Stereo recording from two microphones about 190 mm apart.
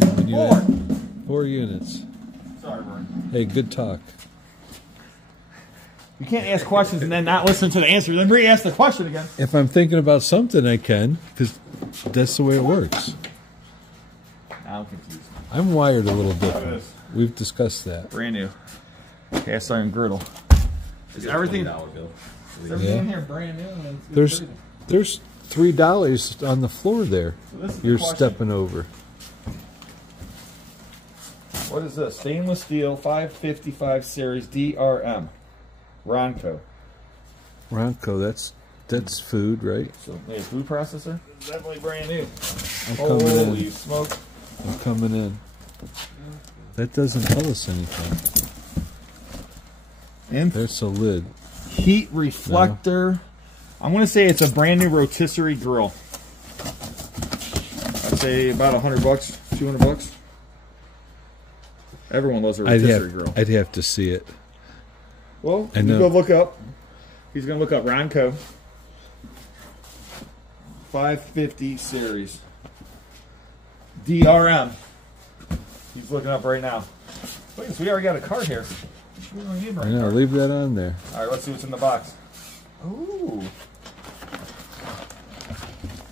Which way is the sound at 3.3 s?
30° left (ahead or behind).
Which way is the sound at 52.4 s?
15° left (ahead or behind).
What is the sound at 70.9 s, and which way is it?
Speech, 45° left (ahead or behind).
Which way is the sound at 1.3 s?
35° left (ahead or behind).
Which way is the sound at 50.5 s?
25° left (ahead or behind).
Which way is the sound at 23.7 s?
35° left (ahead or behind).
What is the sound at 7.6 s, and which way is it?
Speech, 35° right (ahead or behind).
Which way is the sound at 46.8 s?
15° left (ahead or behind).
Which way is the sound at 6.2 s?
15° left (ahead or behind).